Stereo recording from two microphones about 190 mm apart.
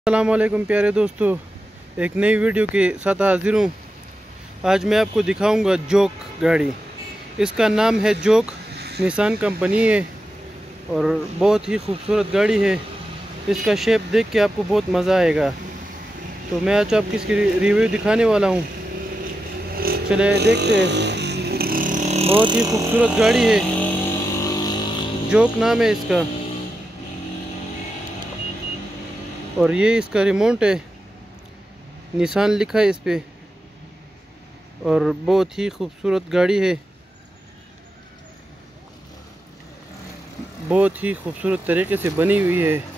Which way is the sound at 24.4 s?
20° left (ahead or behind).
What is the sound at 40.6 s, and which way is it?
Speech, 10° right (ahead or behind).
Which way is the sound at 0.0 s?
5° right (ahead or behind).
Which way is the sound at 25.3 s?
5° right (ahead or behind).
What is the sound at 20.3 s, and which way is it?
Speech, 65° right (ahead or behind).